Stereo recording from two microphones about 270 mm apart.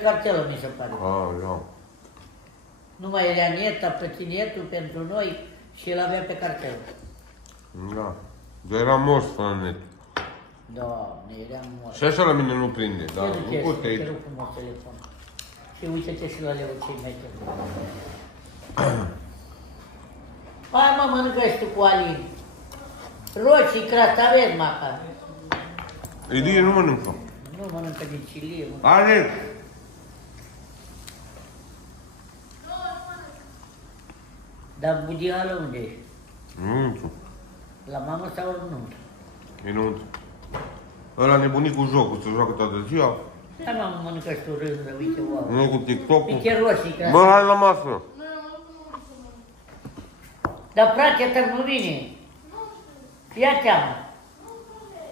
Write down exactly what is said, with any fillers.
Cartelă mi se pare. Ah, da. Numai Leaneta, plătinetul pentru noi și el avea pe cartel. Da. Dar era mors fără net. Da, era mors. Și așa la mine nu prinde, dar nu puteai. Te rog frumos telefon. Și uite-te și la leu ce-i mai trebuie. Hai mă, mănâncă-și tu cu Alin. Roșii, crastaveți, măcar. Edie nu mănâncă. Nu mănâncă din cilie, mă. Alin! Dar budială unde ești? Înăuntru. La mamă sau înăuntru? Înăuntru. Ăla nebunit cu jocul, să joacă toată ziua. Da, mamă, mănâncă și tu rândă, uite, wow. Nu cu TikTok-ul. Uite roșii, că... Bă, hai la masă. Dar frate, tău nu vine. Ia teamă.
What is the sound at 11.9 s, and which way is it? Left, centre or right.
Speech, left.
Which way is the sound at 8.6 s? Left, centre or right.
Centre.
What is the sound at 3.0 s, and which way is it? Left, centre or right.
Speech, centre.